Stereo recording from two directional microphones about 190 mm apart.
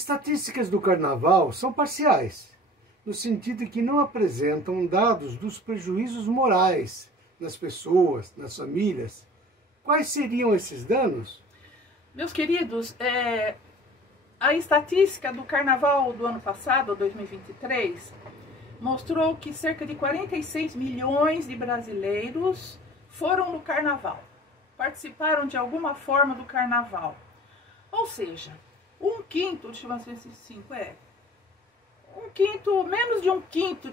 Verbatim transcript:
Estatísticas do Carnaval são parciais, no sentido que não apresentam dados dos prejuízos morais nas pessoas, nas famílias. Quais seriam esses danos? Meus queridos, é, a estatística do Carnaval do ano passado, dois mil e vinte e três, mostrou que cerca de quarenta e seis milhões de brasileiros foram no Carnaval, participaram de alguma forma do Carnaval. Ou seja, um quinto, deixa eu ver se cinco é, um quinto, menos de um quinto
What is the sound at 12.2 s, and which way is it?
A woman's voice, 5° left (ahead or behind).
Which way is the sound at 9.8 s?
50° right (ahead or behind).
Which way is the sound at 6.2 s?
50° right (ahead or behind).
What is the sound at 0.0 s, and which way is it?
Speech, 50° right (ahead or behind).